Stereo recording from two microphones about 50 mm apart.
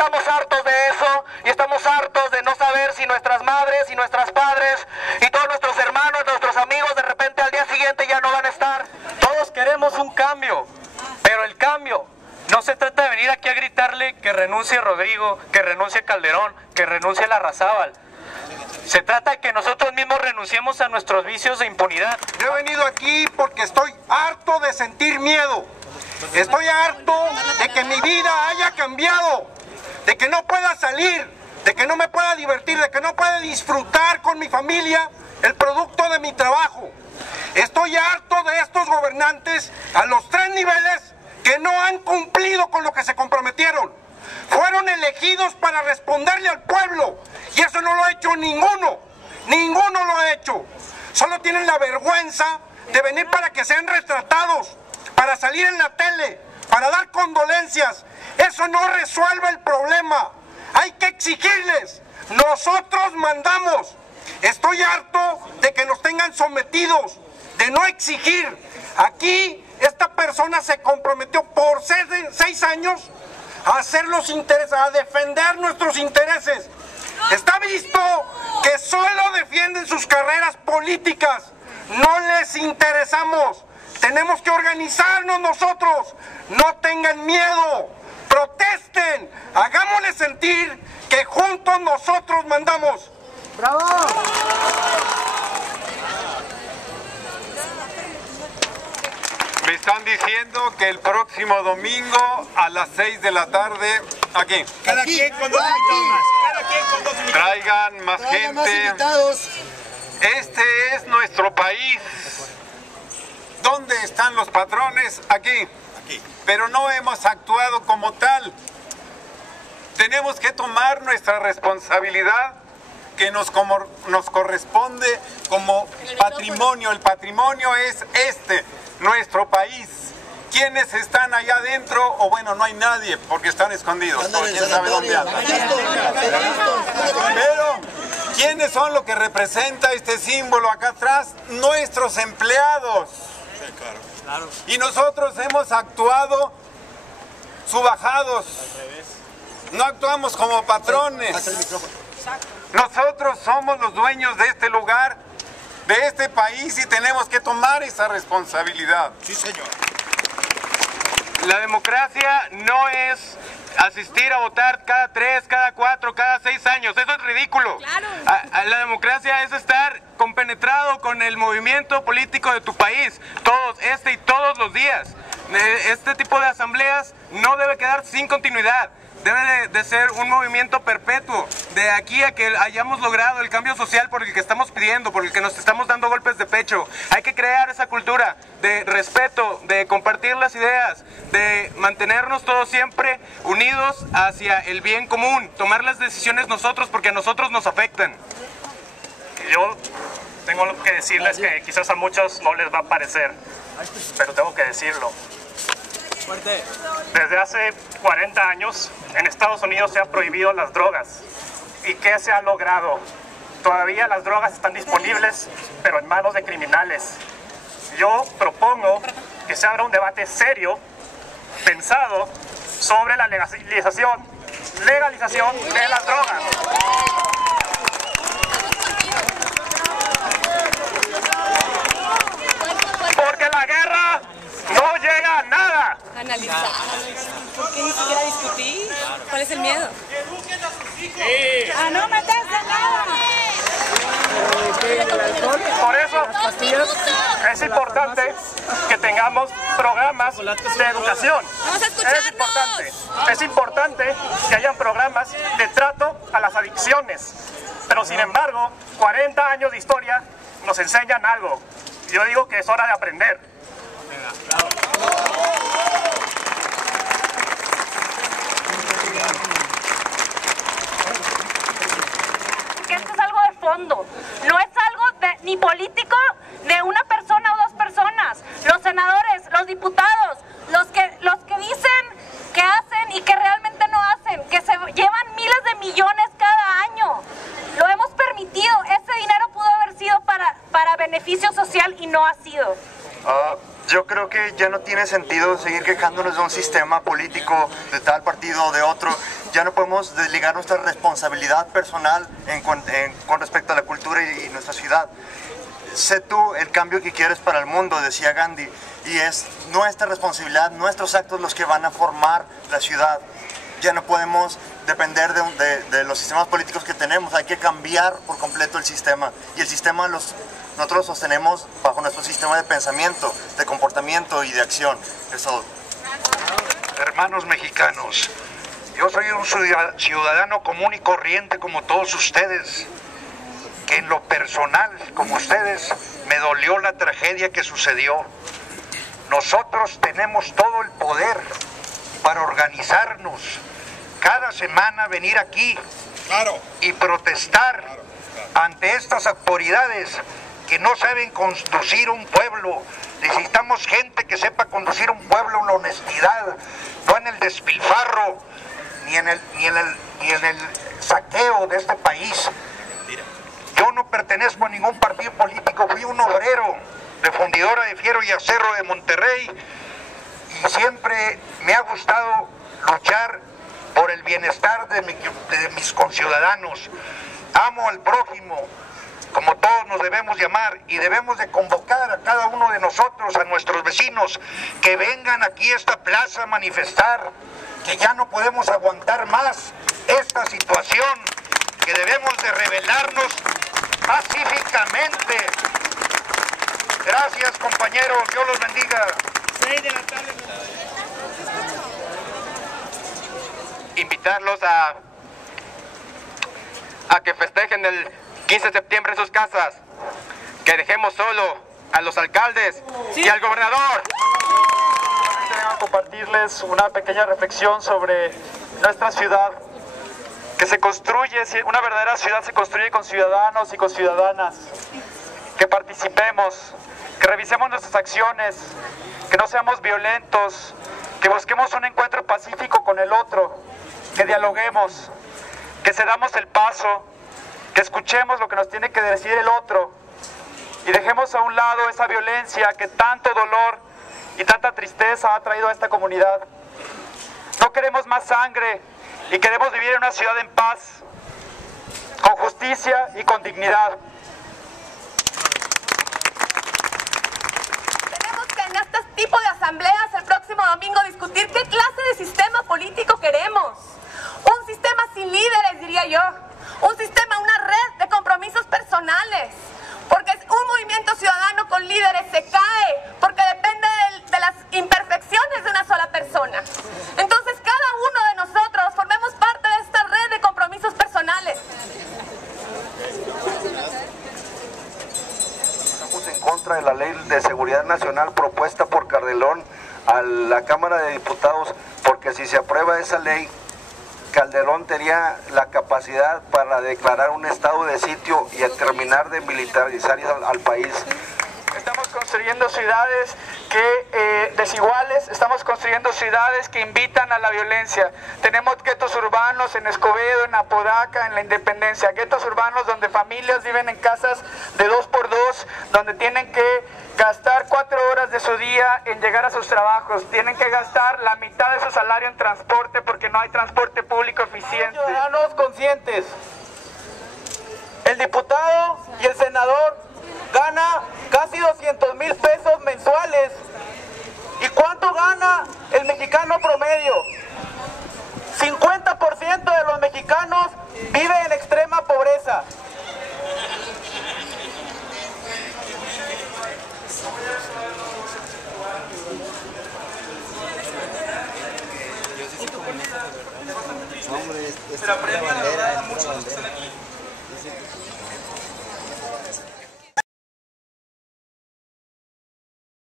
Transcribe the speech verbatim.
Estamos hartos de eso y estamos hartos de no saber si nuestras madres y nuestras padres y todos nuestros hermanos, nuestros amigos de repente al día siguiente ya no van a estar. Todos queremos un cambio, pero el cambio no se trata de venir aquí a gritarle que renuncie Rodrigo, que renuncie Calderón, que renuncie Larrazábal. Se trata de que nosotros mismos renunciemos a nuestros vicios de impunidad. Yo he venido aquí porque estoy harto de sentir miedo. Estoy harto de que mi vida haya cambiado, de que no pueda salir, de que no me pueda divertir, de que no pueda disfrutar con mi familia el producto de mi trabajo. Estoy harto de estos gobernantes a los tres niveles que no han cumplido con lo que se comprometieron. Fueron elegidos para responderle al pueblo y eso no lo ha hecho ninguno, ninguno lo ha hecho. Solo tienen la vergüenza de venir para que sean retratados, para salir en la tele, para dar condolencias. Eso no resuelve el problema. Hay que exigirles. Nosotros mandamos. Estoy harto de que nos tengan sometidos, de no exigir. Aquí esta persona se comprometió por seis, seis años a hacer los intereses, a defender nuestros intereses. Está visto que solo defienden sus carreras políticas. No les interesamos. Tenemos que organizarnos nosotros. No tengan miedo. Protesten. Hagámosles sentir que juntos nosotros mandamos. ¡Bravo! Me están diciendo que el próximo domingo a las seis de la tarde, aquí. Cada quien con dos invitados más. Cada quien con dos invitados. Traigan más Traigan gente. Más invitados. Este es nuestro país. ¿Dónde están los patrones? Aquí. Aquí. Pero no hemos actuado como tal. Tenemos que tomar nuestra responsabilidad que nos, como, nos corresponde como patrimonio. El patrimonio es este, nuestro país. ¿Quiénes están allá adentro? O bueno, no hay nadie porque están escondidos. ¿Quién sabe dónde andan? Pero, ¿quiénes son los que representa este símbolo acá atrás? Nuestros empleados. Y nosotros hemos actuado subajados. No actuamos como patrones. Nosotros somos los dueños de este lugar, de este país y tenemos que tomar esa responsabilidad. Sí, señor. La democracia no es asistir a votar cada tres, cada cuatro, cada seis años. Eso es ridículo. Claro. A, a la democracia es estar compenetrado con el movimiento político de tu país, todos, este y todos los días. Este tipo de asambleas no debe quedar sin continuidad. Debe de, de ser un movimiento perpetuo, de aquí a que hayamos logrado el cambio social por el que estamos pidiendo, por el que nos estamos dando golpes de pecho. Hay que crear esa cultura de respeto, de compartir las ideas, de mantenernos todos siempre unidos hacia el bien común, tomar las decisiones nosotros porque a nosotros nos afectan. Yo tengo algo que decirles que quizás a muchos no les va a parecer, pero tengo que decirlo. Desde hace cuarenta años en Estados Unidos se han prohibido las drogas. ¿Y qué se ha logrado? Todavía las drogas están disponibles, pero en manos de criminales. Yo propongo que se abra un debate serio, pensado, sobre la legalización, legalización de las drogas. Porque la guerra no llega a nada. Analizar. ¿Por qué ni siquiera discutir? ¿Cuál es el miedo? Que eduquen a sus hijos. Sí. A no meterse en nada. Por eso es importante que tengamos programas de educación. Es importante. Es importante que hayan programas de trato a las adicciones. Pero sin embargo, cuarenta años de historia nos enseñan algo. Yo digo que es hora de aprender. Que esto es algo de fondo, no es algo de, ni político de una persona o dos personas. Los senadores, los diputados, los que, los que dicen ¿Qué hacen y qué realmente no hacen? Que se llevan miles de millones cada año. Lo hemos permitido. Ese dinero pudo haber sido para, para beneficio social y no ha sido. Uh, yo creo que ya no tiene sentido seguir quejándonos de un sistema político de tal partido o de otro. Ya no podemos desligar nuestra responsabilidad personal en, en, con respecto a la cultura y, y nuestra ciudad. Sé tú el cambio que quieres para el mundo, decía Gandhi, y es nuestra responsabilidad, nuestros actos los que van a formar la ciudad. Ya no podemos depender de, de, de los sistemas políticos que tenemos, hay que cambiar por completo el sistema, y el sistema los, nosotros lo sostenemos bajo nuestro sistema de pensamiento, de comportamiento y de acción. Es todo. Hermanos mexicanos, yo soy un ciudadano común y corriente como todos ustedes, que en lo personal, como ustedes, me dolió la tragedia que sucedió. Nosotros tenemos todo el poder para organizarnos, cada semana venir aquí claro. y protestar claro, claro. ante estas autoridades que no saben conducir un pueblo. Necesitamos gente que sepa conducir un pueblo en la honestidad, no en el despilfarro, ni en el, ni en el, ni en el saqueo de este país. Yo no pertenezco a ningún partido político, fui un obrero de Fundidora de Fierro y Acero de Monterrey y siempre me ha gustado luchar por el bienestar de, mi, de mis conciudadanos. Amo al prójimo, como todos nos debemos llamar, y debemos de convocar a cada uno de nosotros, a nuestros vecinos, que vengan aquí a esta plaza a manifestar que ya no podemos aguantar más esta situación, que debemos de rebelarnos pacíficamente. Gracias, compañeros, Dios los bendiga. seis de la tarde. Invitarlos a, a que festejen el quince de septiembre en sus casas, que dejemos solo a los alcaldes sí. y al gobernador. Queremos compartirles una pequeña reflexión sobre nuestra ciudad, que se construye, una verdadera ciudad se construye con ciudadanos y con ciudadanas, que participemos, que revisemos nuestras acciones, que no seamos violentos, que busquemos un encuentro pacífico con el otro, que dialoguemos, que cedamos el paso, que escuchemos lo que nos tiene que decir el otro y dejemos a un lado esa violencia que tanto dolor y tanta tristeza ha traído a esta comunidad. No queremos más sangre y queremos vivir en una ciudad en paz, con justicia y con dignidad. Tenemos que en este tipo de asambleas el próximo domingo discutir qué clase de sistema político queremos. Un sistema sin líderes, diría yo. Un sistema, una red de compromisos personales. Porque un movimiento ciudadano con líderes se cae, porque depende de, de las imperfecciones de una sola persona. Entonces cada uno de nosotros formemos parte de esta red de compromisos personales. Estamos en contra de la ley de seguridad nacional propuesta por Calderón a la Cámara de Diputados, porque si se aprueba esa ley, Calderón tenía la capacidad para declarar un estado de sitio y terminar de militarizar al, al país. Estamos construyendo ciudades que eh, desiguales, estamos construyendo ciudades que invitan a la violencia. Tenemos guetos urbanos en Escobedo, en Apodaca, en La Independencia, guetos urbanos donde familias viven en casas de dos por dos, donde tienen que gastar cuatro horas de su día en llegar a sus trabajos, tienen que gastar la mitad de su salario en transporte porque no hay transporte público eficiente. Ciudadanos conscientes, el diputado y el senador gana casi doscientos mil pesos mensuales. ¿Y cuánto gana el mexicano promedio? cincuenta por ciento de los mexicanos vive en extrema pobreza. Pero apremia la verdad a muchos de los que están aquí.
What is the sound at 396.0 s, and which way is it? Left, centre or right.
Applause, left.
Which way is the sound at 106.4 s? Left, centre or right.
Centre.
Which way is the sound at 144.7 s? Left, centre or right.
Centre.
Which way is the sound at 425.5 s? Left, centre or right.
Centre.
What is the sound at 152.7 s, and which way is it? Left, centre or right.
Speech, centre.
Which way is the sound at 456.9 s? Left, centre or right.
Centre.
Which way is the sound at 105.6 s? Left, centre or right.
Centre.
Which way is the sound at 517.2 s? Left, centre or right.
Centre.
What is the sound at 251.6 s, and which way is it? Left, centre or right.
Speech, left.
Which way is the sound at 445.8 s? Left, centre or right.
Centre.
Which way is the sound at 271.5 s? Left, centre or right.
Centre.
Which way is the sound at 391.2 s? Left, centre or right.
Centre.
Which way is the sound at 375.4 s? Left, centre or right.
Centre.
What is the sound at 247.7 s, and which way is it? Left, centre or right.
A man's voice, centre.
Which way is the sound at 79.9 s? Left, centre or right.
Centre.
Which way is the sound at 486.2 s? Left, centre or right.
Centre.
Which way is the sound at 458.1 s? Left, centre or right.
Centre.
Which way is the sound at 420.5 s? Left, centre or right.
Centre.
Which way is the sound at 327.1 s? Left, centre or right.
Centre.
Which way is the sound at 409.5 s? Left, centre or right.
Centre.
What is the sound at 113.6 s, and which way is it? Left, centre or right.
A man's voice, centre.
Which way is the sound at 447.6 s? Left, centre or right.
Centre.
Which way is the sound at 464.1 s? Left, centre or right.
Centre.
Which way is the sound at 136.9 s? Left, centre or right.
Centre.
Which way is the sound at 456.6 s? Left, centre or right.
Left.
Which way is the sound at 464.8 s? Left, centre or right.
Centre.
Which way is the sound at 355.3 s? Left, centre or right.
Centre.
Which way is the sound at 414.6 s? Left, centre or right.
Centre.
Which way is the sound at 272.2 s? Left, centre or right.
Centre.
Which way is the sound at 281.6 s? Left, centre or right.
Centre.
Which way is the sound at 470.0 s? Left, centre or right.
Centre.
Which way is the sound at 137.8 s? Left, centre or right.
Centre.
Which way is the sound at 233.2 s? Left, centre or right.
Centre.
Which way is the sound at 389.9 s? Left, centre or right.
Centre.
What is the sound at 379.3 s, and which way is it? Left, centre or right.
A man's voice, centre.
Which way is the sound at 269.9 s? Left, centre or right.
Right.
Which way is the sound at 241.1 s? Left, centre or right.
Centre.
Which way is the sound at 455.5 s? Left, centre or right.
Centre.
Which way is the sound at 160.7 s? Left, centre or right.
Left.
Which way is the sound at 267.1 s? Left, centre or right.
Right.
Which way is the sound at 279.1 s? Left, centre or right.
Centre.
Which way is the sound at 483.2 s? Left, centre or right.
Right.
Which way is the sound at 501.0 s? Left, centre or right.
Right.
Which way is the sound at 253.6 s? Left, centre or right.
Centre.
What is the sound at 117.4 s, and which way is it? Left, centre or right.
A man's voice, centre.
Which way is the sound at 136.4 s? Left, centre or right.
Centre.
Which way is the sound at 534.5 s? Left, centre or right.
Centre.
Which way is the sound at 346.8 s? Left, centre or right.
Centre.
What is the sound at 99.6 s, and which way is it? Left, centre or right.
A man's voice, centre.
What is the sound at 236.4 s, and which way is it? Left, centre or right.
A woman's voice, left.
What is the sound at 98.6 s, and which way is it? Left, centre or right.
Run, centre.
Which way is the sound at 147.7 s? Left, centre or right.
Centre.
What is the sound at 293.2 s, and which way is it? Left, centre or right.
A man's voice, centre.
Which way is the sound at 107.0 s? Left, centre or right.
Centre.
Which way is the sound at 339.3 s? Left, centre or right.
Centre.